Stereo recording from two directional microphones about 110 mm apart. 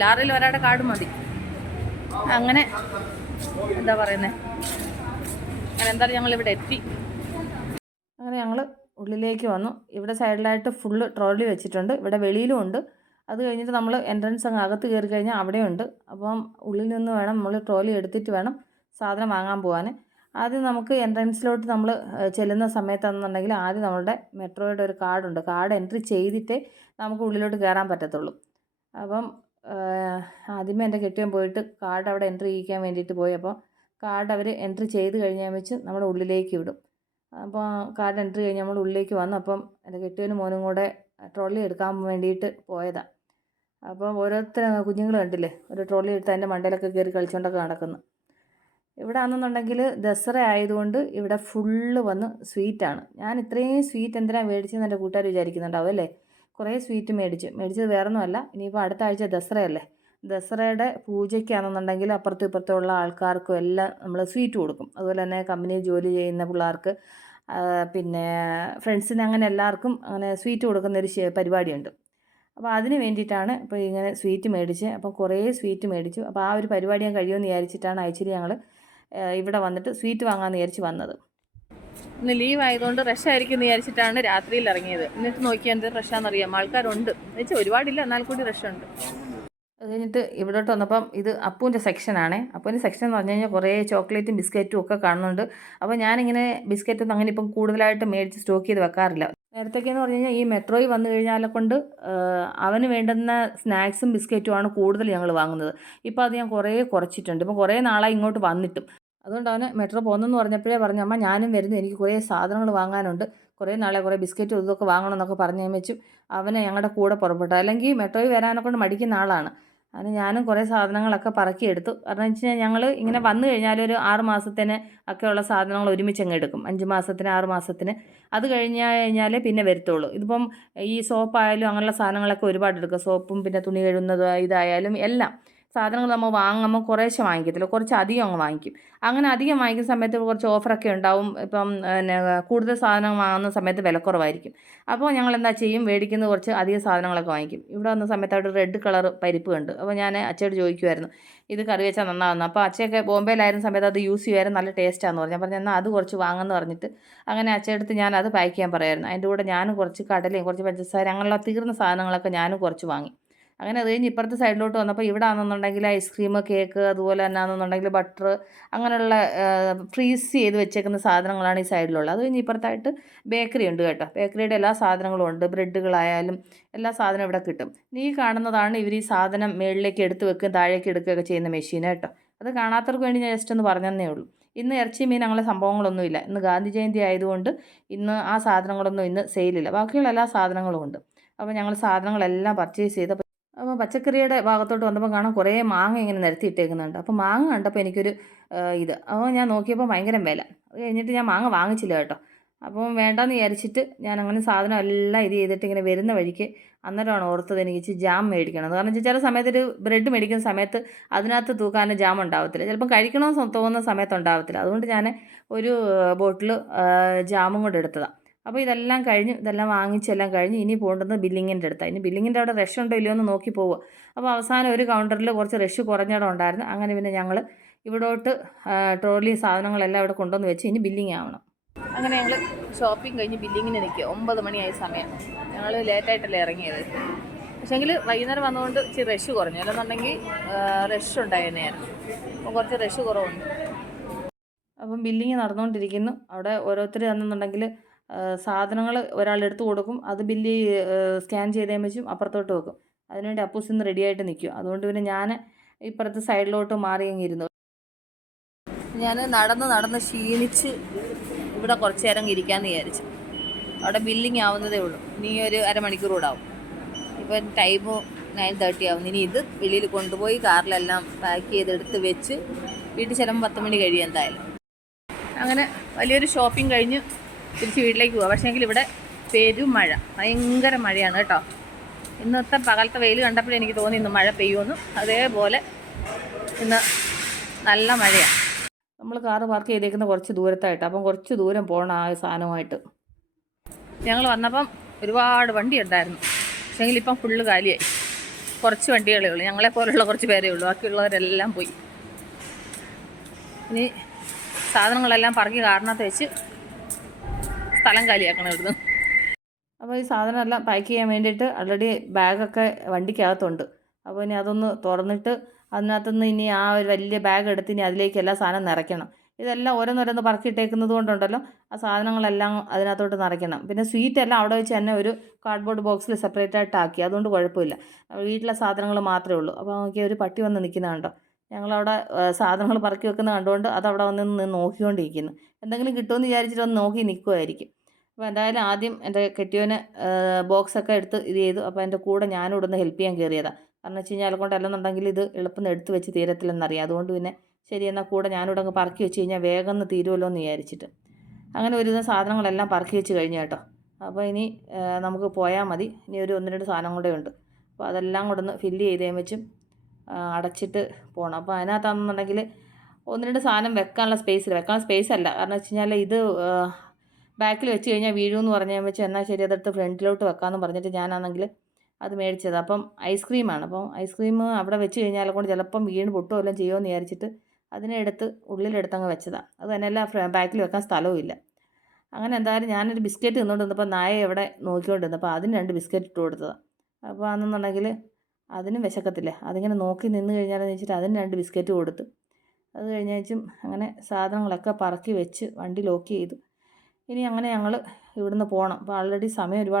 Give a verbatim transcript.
ആറിൽ ഒരാടെ കാർഡ് മതി. അങ്ങനെ എന്താ പറയുന്നത്, അങ്ങനെ എന്തായാലും ഞങ്ങളിവിടെ എത്തി. അങ്ങനെ ഞങ്ങൾ ഉള്ളിലേക്ക് വന്നു. ഇവിടെ സൈഡിലായിട്ട് ഫുള്ള് ട്രോളി വെച്ചിട്ടുണ്ട്, ഇവിടെ വെളിയിലും ഉണ്ട്. അത് കഴിഞ്ഞിട്ട് നമ്മൾ എൻട്രൻസ് അങ്ങ് അകത്ത് കയറി കഴിഞ്ഞാൽ അവിടെയുണ്ട്. അപ്പം ഉള്ളിൽ നിന്ന് വേണം നമ്മൾ ട്രോളി എടുത്തിട്ട് വേണം സാധനം വാങ്ങാൻ പോകാൻ. ആദ്യം നമുക്ക് എൻട്രൻസിലോട്ട് നമ്മൾ ചെല്ലുന്ന സമയത്താണെന്നുണ്ടെങ്കിൽ ആദ്യം നമ്മളുടെ മെട്രോയുടെ ഒരു കാർഡുണ്ട്, കാർഡ് എൻട്രി ചെയ്തിട്ടേ നമുക്ക് ഉള്ളിലോട്ട് കയറാൻ പറ്റത്തുള്ളൂ. അപ്പം ആദ്യമേ എൻ്റെ കെട്ടിയൻ പോയിട്ട് കാർഡ് അവിടെ എൻട്രി ചെയ്യിക്കാൻ വേണ്ടിയിട്ട് പോയി. അപ്പോൾ കാർഡ് അവർ എൻട്രി ചെയ്ത് കഴിഞ്ഞാൽ വെച്ച് നമ്മുടെ ഉള്ളിലേക്ക് വിടും. അപ്പോൾ കാർഡ് എൻട്രി കഴിഞ്ഞ് നമ്മൾ ഉള്ളിലേക്ക് വന്നു. അപ്പം എൻ്റെ കെട്ടിയനും മോനും കൂടെ ട്രോളി എടുക്കാൻ വേണ്ടിയിട്ട് പോയതാണ്. അപ്പം ഓരോരുത്തർ കുഞ്ഞുങ്ങൾ കണ്ടില്ലേ, ഒരു ട്രോളി എടുത്ത് അതിൻ്റെ മണ്ടയിലൊക്കെ കയറി കളിച്ചുകൊണ്ടൊക്കെ നടക്കുന്നു. ഇവിടെ ആണെന്നുണ്ടെങ്കിൽ ദസറ ആയതുകൊണ്ട് ഇവിടെ ഫുള്ള് വന്ന് സ്വീറ്റാണ്. ഞാൻ ഇത്രയും സ്വീറ്റ് എന്തിനാണ് മേടിച്ചതെന്ന് എൻ്റെ കൂട്ടുകാർ വിചാരിക്കുന്നുണ്ടാവും അല്ലേ. കുറേ സ്വീറ്റ് മേടിച്ചു മേടിച്ചത് വേറൊന്നുമല്ല, ഇനിയിപ്പോൾ അടുത്ത ആഴ്ച ദസറയല്ലേ, ദസറയുടെ പൂജയ്ക്കാണെന്നുണ്ടെങ്കിൽ അപ്പുറത്തും ഇപ്പുറത്തുള്ള ആൾക്കാർക്കും എല്ലാം നമ്മൾ സ്വീറ്റ് കൊടുക്കും. അതുപോലെ തന്നെ കമ്പനിയിൽ ജോലി ചെയ്യുന്ന പിള്ളേർക്ക്, പിന്നെ ഫ്രണ്ട്സിന്, അങ്ങനെ എല്ലാവർക്കും അങ്ങനെ സ്വീറ്റ് കൊടുക്കുന്നൊരു പരിപാടിയുണ്ട്. അപ്പോൾ അതിന് വേണ്ടിയിട്ടാണ് ഇപ്പോൾ ഇങ്ങനെ സ്വീറ്റ് മേടിച്ച്. അപ്പോൾ കുറേ സ്വീറ്റ് മേടിച്ചു. അപ്പോൾ ആ ഒരു പരിപാടി ഞാൻ കഴിയുമെന്ന് വിചാരിച്ചിട്ടാണ് ആക്ച്വലി ഞങ്ങൾ ഇവിടെ വന്നിട്ട് സ്വീറ്റ് വാങ്ങാമെന്ന് വിചാരിച്ച് വന്നത്. ഇന്ന് ലീവ് ആയതുകൊണ്ട് റഷ് ആയിരിക്കും എന്ന് വിചാരിച്ചിട്ടാണ് രാത്രിയിൽ ഇറങ്ങിയത്. എന്നിട്ട് നോക്കിയാൽ എന്ത് റഷാണെന്നറിയാം, ആൾക്കാരുണ്ട് എന്ന് വെച്ചാൽ ഒരുപാടില്ല, എന്നാൽ കൂടി റഷുണ്ട്. അത് കഴിഞ്ഞിട്ട് ഇവിടോട്ട് വന്നപ്പം ഇത് അപ്പൂൻ്റെ സെക്ഷനാണ്. അപ്പൂൻ്റെ സെക്ഷൻ എന്ന് പറഞ്ഞു കഴിഞ്ഞാൽ കുറേ ചോക്ലേറ്റും ബിസ്ക്കറ്റും ഒക്കെ കാണുന്നുണ്ട്. അപ്പോൾ ഞാനിങ്ങനെ ബിസ്ക്കറ്റൊന്നും അങ്ങനെ ഇപ്പം കൂടുതലായിട്ട് മേടിച്ച് സ്റ്റോക്ക് ചെയ്ത് വെക്കാറില്ല. നേരത്തേക്കെന്ന് പറഞ്ഞു കഴിഞ്ഞാൽ ഈ മെട്രോയിൽ വന്നു കഴിഞ്ഞാലെ കൊണ്ട് അവന് വേണ്ടുന്ന സ്നാക്സും ബിസ്ക്കറ്റുമാണ് കൂടുതൽ ഞങ്ങൾ വാങ്ങുന്നത്. ഇപ്പോൾ അത് ഞാൻ കുറേ കുറച്ചിട്ടുണ്ട്. ഇപ്പം കുറേ നാളായി ഇങ്ങോട്ട് വന്നിട്ടും. അതുകൊണ്ട് അവന് മെട്രോ പോകുന്നെന്ന് പറഞ്ഞപ്പോഴേ പറഞ്ഞു, അമ്മ ഞാനും വരുന്നു, എനിക്ക് കുറേ സാധനങ്ങൾ വാങ്ങാനുണ്ട്, കുറേ നാളെ കുറേ ബിസ്ക്കറ്റും ഇതൊക്കെ വാങ്ങണം എന്നൊക്കെ പറഞ്ഞു വെച്ചും അവനെ ഞങ്ങളുടെ കൂടെ പുറപ്പെട്ടു. അല്ലെങ്കിൽ മെട്രോയിൽ വരാനൊക്കെ കൊണ്ട് മടിക്കുന്ന ആളാണ്. അതിന് ഞാനും കുറേ സാധനങ്ങളൊക്കെ പറക്കിയെടുത്തു. കാരണം വെച്ച് കഴിഞ്ഞാൽ ഞങ്ങൾ ഇങ്ങനെ വന്നു കഴിഞ്ഞാൽ ഒരു ആറ് മാസത്തിന് ഒക്കെയുള്ള സാധനങ്ങൾ ഒരുമിച്ച് അങ്ങ് എടുക്കും, അഞ്ച് മാസത്തിന് ആറ് മാസത്തിന്. അത് കഴിഞ്ഞ് കഴിഞ്ഞാൽ പിന്നെ വരത്തുള്ളൂ. ഇതിപ്പം ഈ സോപ്പായാലും അങ്ങനെയുള്ള സാധനങ്ങളൊക്കെ ഒരുപാട് എടുക്കും. സോപ്പും പിന്നെ തുണി കഴുകുന്നത് ഇതായാലും എല്ലാം സാധനങ്ങൾ നമ്മൾ വാങ്ങുമ്പോൾ കുറേശ്ശെ വാങ്ങിക്കത്തില്ല, കുറച്ച് അധികം അങ്ങ് വാങ്ങിക്കും. അങ്ങനെ അധികം വാങ്ങിക്കുന്ന സമയത്ത് കുറച്ച് ഓഫറൊക്കെ ഉണ്ടാവും. ഇപ്പം പിന്നെ കൂടുതൽ സാധനം വാങ്ങുന്ന സമയത്ത് വിലക്കുറവായിരിക്കും. അപ്പോൾ ഞങ്ങൾ എന്താ ചെയ്യും, മേടിക്കുന്നത് കുറച്ച് അധികം സാധനങ്ങളൊക്കെ വാങ്ങിക്കും. ഇവിടെ വന്ന സമയത്തായിട്ട് റെഡ് കളർ പരിപ്പ് കണ്ട്. അപ്പോൾ ഞാൻ അച്ഛയോട് ചോദിക്കുമായിരുന്നു ഇത് കറി വെച്ചാൽ നന്നാകുന്നു. അപ്പോൾ അച്ഛയൊക്കെ ബോംബെയിലായിരുന്ന സമയത്ത് അത് യൂസ് ചെയ്യുമായിരുന്നു, നല്ല ടേസ്റ്റാണെന്ന് പറഞ്ഞു. ഞാൻ പറഞ്ഞു എന്നാൽ അത് കുറച്ച് വാങ്ങുമെന്ന് പറഞ്ഞിട്ട് അങ്ങനെ അച്ഛയെടുത്ത് ഞാൻ അത് പാക്ക് ചെയ്യാൻ പറയായിരുന്നു. അതിൻ്റെ കൂടെ ഞാനും കുറച്ച് കടലയും കുറച്ച് പഞ്ചസാര അങ്ങനെയുള്ള തീർന്ന സാധനങ്ങളൊക്കെ ഞാനും കുറച്ച് വാങ്ങി. അങ്ങനെ അത് കഴിഞ്ഞ് ഇപ്പുറത്തെ സൈഡിലോട്ട് വന്നപ്പോൾ ഇവിടെ ആണെന്നുണ്ടെങ്കിൽ ഐസ്ക്രീം, കേക്ക്, അതുപോലെ തന്നെ ആണെന്നുണ്ടെങ്കിൽ ബട്ടർ, അങ്ങനെയുള്ള ഫ്രീസ് ചെയ്ത് വെച്ചേക്കുന്ന സാധനങ്ങളാണ് ഈ സൈഡിലുള്ളത്. അത് കഴിഞ്ഞ് ഇപ്പുറത്തായിട്ട് ബേക്കറി ഉണ്ട് കേട്ടോ. ബേക്കറിയുടെ എല്ലാ സാധനങ്ങളും ഉണ്ട്, ബ്രെഡുകളായാലും എല്ലാ സാധനവും ഇവിടെ കിട്ടും. ഈ കാണുന്നതാണ് ഇവർ ഈ സാധനം മുകളിലേക്ക് എടുത്ത് വെക്കുകയും താഴേക്ക് എടുക്കുകയൊക്കെ ചെയ്യുന്ന മെഷീൻ കേട്ടോ. അത് കാണാത്തവർക്ക് വേണ്ടി ഞാൻ ജസ്റ്റ് ഒന്ന് പറഞ്ഞതന്നേ ഉള്ളൂ. ഇന്ന് ഇറച്ചി മീൻ അങ്ങനെ സംഭവങ്ങളൊന്നുമില്ല. ഇന്ന് ഗാന്ധി ജയന്തി ആയതുകൊണ്ട് ഇന്ന് ആ സാധനങ്ങളൊന്നും ഇന്ന് സെയിലില്ല. ബാക്കിയുള്ള എല്ലാ സാധനങ്ങളും ഉണ്ട്. അപ്പോൾ ഞങ്ങൾ സാധനങ്ങളെല്ലാം പർച്ചേസ് ചെയ്ത് അപ്പോൾ പച്ചക്കറിയുടെ ഭാഗത്തോട്ട് വന്നപ്പോൾ കാണാൻ കുറേ മാങ്ങ ഇങ്ങനെ നിരത്തിയിട്ടേക്കുന്നുണ്ട്. അപ്പോൾ മാങ്ങ കണ്ടപ്പോൾ എനിക്കൊരു ഇത് അപ്പോൾ ഞാൻ നോക്കിയപ്പോൾ ഭയങ്കര വില. അത് കഴിഞ്ഞിട്ട് ഞാൻ മാങ്ങ വാങ്ങിച്ചില്ല കേട്ടോ. അപ്പം വേണ്ടാന്ന് വിചാരിച്ചിട്ട് ഞാൻ അങ്ങനെ സാധനം എല്ലാം ഇത് ചെയ്തിട്ട് ഇങ്ങനെ വരുന്ന വഴിക്ക് അന്നേരമാണ് ഓർത്തത് എനിക്ക് ഇച്ചിരി ജാം മേടിക്കണം. കാരണം വെച്ചാൽ ചില സമയത്ത് ഒരു ബ്രെഡ് മേടിക്കുന്ന സമയത്ത് അതിനകത്ത് തൂക്കാൻ ജാം ഉണ്ടാവത്തില്ല, ചിലപ്പം കഴിക്കണമെന്ന് തോന്നുന്ന സമയത്ത് ഉണ്ടാവത്തില്ല. അതുകൊണ്ട് ഞാൻ ഒരു ബോട്ടിൽ ജാമും കൂടെ എടുത്തതാണ്. അപ്പോൾ ഇതെല്ലാം കഴിഞ്ഞ് ഇതെല്ലാം വാങ്ങിച്ചെല്ലാം കഴിഞ്ഞ് ഇനി പോകേണ്ടത് ബില്ലിങ്ങിൻ്റെ അടുത്താണ്. ഇനി ബില്ലിങ്ങിൻ്റെ അവിടെ റഷ് ഉണ്ടോ ഇല്ലയോ എന്ന് നോക്കി പോവുക. അപ്പോൾ അവസാനം ഒരു കൗണ്ടറിൽ കുറച്ച് റഷ് കുറഞ്ഞിടം ഉണ്ടായിരുന്നു. അങ്ങനെ പിന്നെ ഞങ്ങൾ ഇവിടോട്ട് ട്രോളി സാധനങ്ങളെല്ലാം ഇവിടെ കൊണ്ടുവന്ന് വെച്ച് ഇനി ബില്ലിങ് ആവണം. അങ്ങനെ ഞങ്ങൾ ഷോപ്പിംഗ് കഴിഞ്ഞ് ബില്ലിങ്ങിന് നിൽക്കുക. ഒമ്പത് മണിയായ സമയം. ഞങ്ങൾ ലേറ്റായിട്ടല്ലേ ഇറങ്ങിയത്. പക്ഷേങ്കിൽ വൈകുന്നേരം വന്നുകൊണ്ട് ഇച്ചിരി റഷ് കുറഞ്ഞു, അല്ലെന്നുണ്ടെങ്കിൽ റഷ് ഉണ്ടായിരുന്നായിരുന്നു. അപ്പോൾ കുറച്ച് റഷ് കുറവുണ്ട്. അപ്പം ബില്ലിങ് നടന്നുകൊണ്ടിരിക്കുന്നു. അവിടെ ഓരോരുത്തർ വന്നെന്നുണ്ടെങ്കിൽ സാധനങ്ങൾ ഒരാളെടുത്ത് കൊടുക്കും, അത് ബില്ല് സ്കാൻ ചെയ്തേ വെച്ചും അപ്പുറത്തോട്ട് വെക്കും. അതിനുവേണ്ടി അപ്പൂസ് ഇന്ന് റെഡി ആയിട്ട് നിൽക്കും. അതുകൊണ്ട് പിന്നെ ഞാൻ ഇപ്പുറത്തെ സൈഡിലോട്ട് മാറിയെങ്കിരുന്നു. ഞാൻ നടന്ന് നടന്ന് ക്ഷീണിച്ച് ഇവിടെ കുറച്ച് നേരം ഇരിക്കാമെന്ന് വിചാരിച്ചു. അവിടെ ബില്ലിങ് ആവുന്നതേ ഉള്ളൂ. ഇനി ഒരു അരമണിക്കൂർ കൂടെ ആവും. ഇപ്പം ടൈമ് നയൻ തേർട്ടി ആവും. ഇനി ഇത് വെളിയിൽ കൊണ്ടുപോയി കാറിലെല്ലാം പാക്ക് ചെയ്തെടുത്ത് വെച്ച് വീട്ടിൽ ചിലപ്പോൾ പത്ത് മണി കഴിയും എന്തായാലും. അങ്ങനെ വലിയൊരു ഷോപ്പിംഗ് കഴിഞ്ഞ് തിരിച്ച് വീട്ടിലേക്ക് പോവാം. പക്ഷേ എങ്കിൽ ഇവിടെ പെരുമഴ, ഭയങ്കര മഴയാണ് കേട്ടോ. ഇന്നത്തെ പകലത്തെ വെയിൽ കണ്ടപ്പോഴേ എനിക്ക് തോന്നി ഇന്ന് മഴ പെയ്യുമെന്ന്. അതേപോലെ ഇന്ന് നല്ല മഴയാണ്. നമ്മൾ കാറ് പാർക്ക് ചെയ്തേക്കുന്ന കുറച്ച് ദൂരത്തായിട്ട്, അപ്പം കുറച്ച് ദൂരം പോകണം ആ സാധനമായിട്ട്. ഞങ്ങൾ വന്നപ്പം ഒരുപാട് വണ്ടി ഉണ്ടായിരുന്നു. പക്ഷേങ്കിൽ ഇപ്പം ഫുള്ള് കാലിയായി. കുറച്ച് വണ്ടികളേ ഉള്ളൂ, ഞങ്ങളെപ്പോലുള്ള കുറച്ച് പേരേ ഉള്ളൂ. ബാക്കിയുള്ളവരെല്ലാം പോയി. ഇനി സാധനങ്ങളെല്ലാം പറക്കി കാറിനകത്ത് വെച്ച് സ്ഥലം കാലിയാക്കണം ഇവിടുന്ന്. അപ്പോൾ ഈ സാധനമെല്ലാം പാക്ക് ചെയ്യാൻ വേണ്ടിയിട്ട് ഓൾറെഡി ബാഗൊക്കെ വണ്ടിക്കകത്തുണ്ട്. അപ്പോൾ ഇനി അതൊന്ന് തുറന്നിട്ട് അതിനകത്തുനിന്ന് ഇനി ആ ഒരു വലിയ ബാഗ് എടുത്ത് ഇനി അതിലേക്ക് എല്ലാ സാധനം നിറയ്ക്കണം. ഇതെല്ലാം ഓരോന്നോരോന്ന് പറക്കിയിട്ടേക്കുന്നത് കൊണ്ടുണ്ടല്ലോ ആ സാധനങ്ങളെല്ലാം അതിനകത്തോട്ട് നിറയ്ക്കണം. പിന്നെ സ്വീറ്റ് എല്ലാം അവിടെ വെച്ച് തന്നെ ഒരു കാർഡ്ബോർഡ് ബോക്സിൽ സെപ്പറേറ്റ് ആയിട്ട് ആക്കി. അതുകൊണ്ട് കുഴപ്പമില്ല, വീട്ടിലെ സാധനങ്ങൾ മാത്രമേ ഉള്ളൂ. അപ്പോൾ നോക്കി ഒരു പട്ടി വന്ന് നിൽക്കുന്ന കണ്ടോ. ഞങ്ങളവിടെ സാധനങ്ങൾ പറക്കി വെക്കുന്ന കണ്ടുകൊണ്ട് അതവിടെ വന്ന് നിന്ന് നോക്കിക്കൊണ്ടിരിക്കുന്നു. എന്തെങ്കിലും കിട്ടുമെന്ന് വിചാരിച്ചിട്ട് വന്ന് നോക്കി നിൽക്കുമായിരിക്കും. അപ്പോൾ എന്തായാലും ആദ്യം എൻ്റെ കെട്ടിയോന് ബോക്സൊക്കെ എടുത്ത് ഇത് ചെയ്തു. അപ്പോൾ എൻ്റെ കൂടെ ഞാനും ഇവിടെ നിന്ന് ഹെൽപ്പ് ചെയ്യാൻ കയറിയതാണ്. കാരണം വെച്ച് കഴിഞ്ഞാൽ കൊണ്ട് അല്ലെന്നുണ്ടെങ്കിൽ ഇത് എളുപ്പം എടുത്ത് വെച്ച് തീരത്തില്ലെന്നറിയാം. അതുകൊണ്ട് പിന്നെ ശരി എന്നാൽ കൂടെ ഞാനിവിടെ അങ്ങ് പറക്കി വെച്ച് കഴിഞ്ഞാൽ വേഗം ഒന്ന് തീരുമല്ലോ എന്ന് വിചാരിച്ചിട്ട് അങ്ങനെ ഒരു വിധം സാധനങ്ങളെല്ലാം പറക്കി വെച്ച് കഴിഞ്ഞു കേട്ടോ. അപ്പോൾ ഇനി നമുക്ക് പോയാൽ മതി. ഇനി ഒരു ഒന്ന് രണ്ട് സാധനം കൂടെ ഉണ്ട്. അപ്പോൾ അതെല്ലാം കൂടെ ഒന്ന് ഫില്ല് ചെയ്തേ വെച്ചും അടച്ചിട്ട് പോകണം. അപ്പോൾ അതിനകത്താണെന്നുണ്ടെങ്കിൽ ഒന്ന് രണ്ട് സാധനം വെക്കാനുള്ള സ്പേസില്ല. വെക്കാനുള്ള സ്പേസ് അല്ല, കാരണം വെച്ച് കഴിഞ്ഞാൽ ഇത് ബാക്കിൽ വെച്ച് കഴിഞ്ഞാൽ വീഴുമെന്ന് പറഞ്ഞാൽ വെച്ച് എന്നാൽ ശരി അതെടുത്ത് ഫ്രണ്ടിലോട്ട് വെക്കാമെന്ന് പറഞ്ഞിട്ട് ഞാനാണെങ്കിൽ അത് മേടിച്ചത്. അപ്പം ഐസ്ക്രീമാണ്. അപ്പം ഐസ്ക്രീം അവിടെ വെച്ച് കഴിഞ്ഞാൽ കൊണ്ട് ചിലപ്പം വീണ് പൊട്ടുമോ എല്ലാം ചെയ്യുമെന്ന് വിചാരിച്ചിട്ട് അതിനെ എടുത്ത് ഉള്ളിലെടുത്തങ്ങ് വെച്ചതാണ്. അത് തന്നെയല്ല ബാക്കിൽ വെക്കാൻ സ്ഥലവും ഇല്ല. അങ്ങനെ എന്തായാലും ഞാനൊരു ബിസ്ക്കറ്റ് തിന്നുകൊണ്ട് നിന്നപ്പോൾ നായ എവിടെ നോക്കിക്കൊണ്ടിരുന്നു. അപ്പോൾ അതിന് രണ്ട് ബിസ്ക്കറ്റ് ഇട്ട് കൊടുത്തതാണ്. അപ്പോൾ അതെന്നുണ്ടെങ്കിൽ അതിനും വിശക്കത്തില്ല. അതിങ്ങനെ നോക്കി നിന്ന് കഴിഞ്ഞാലെന്ന് വെച്ചിട്ട് അതിന് രണ്ട് ബിസ്ക്കറ്റ് കൊടുത്ത് അത് കഴിഞ്ഞാച്ചും അങ്ങനെ സാധനങ്ങളൊക്കെ പറക്കി വെച്ച് വണ്ടി ലോക്ക് ചെയ്തു. ഇനി അങ്ങനെ ഞങ്ങൾ ഇവിടുന്ന് പോകണം. അപ്പോൾ ആൾറെഡി സമയം ഒരുപാട്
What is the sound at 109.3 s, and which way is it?
Speech, 45° right (ahead or behind).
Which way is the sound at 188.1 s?
10° right (ahead or behind).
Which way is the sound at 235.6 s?
25° left (ahead or behind).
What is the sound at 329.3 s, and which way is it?
Speech, 30° right (ahead or behind).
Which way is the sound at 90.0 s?
Centre (ahead or behind).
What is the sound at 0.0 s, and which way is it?
Speech, 25° left (ahead or behind).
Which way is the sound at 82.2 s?
30° left (ahead or behind).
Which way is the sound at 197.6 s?
35° right (ahead or behind).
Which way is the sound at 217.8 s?
30° right (ahead or behind).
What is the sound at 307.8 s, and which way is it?
A woman's voice, 20° left (ahead or behind).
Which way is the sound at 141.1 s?
5° right (ahead or behind).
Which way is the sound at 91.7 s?
Centre (ahead or behind).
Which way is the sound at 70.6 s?
30° right (ahead or behind).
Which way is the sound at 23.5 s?
30° right (ahead or behind).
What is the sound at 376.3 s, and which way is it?
Speech, 35° right (ahead or behind).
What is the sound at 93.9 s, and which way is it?
Speech, centre (ahead or behind).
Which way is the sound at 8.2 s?
30° right (ahead or behind).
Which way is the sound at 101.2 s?
15° right (ahead or behind).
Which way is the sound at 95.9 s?
5° left (ahead or behind).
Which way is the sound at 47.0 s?
30° right (ahead or behind).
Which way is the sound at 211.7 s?
25° right (ahead or behind).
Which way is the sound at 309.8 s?
35° right (ahead or behind).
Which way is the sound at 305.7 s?
20° left (ahead or behind).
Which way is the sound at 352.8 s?
40° right (ahead or behind).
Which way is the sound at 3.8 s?
25° left (ahead or behind).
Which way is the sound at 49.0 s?
30° right (ahead or behind).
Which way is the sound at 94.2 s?
20° right (ahead or behind).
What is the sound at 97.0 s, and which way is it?
A woman's voice, 15° right (ahead or behind).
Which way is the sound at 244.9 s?
25° right (ahead or behind).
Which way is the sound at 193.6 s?
35° right (ahead or behind).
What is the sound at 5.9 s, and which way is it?
Speech, 30° left (ahead or behind).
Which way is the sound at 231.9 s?
25° left (ahead or behind).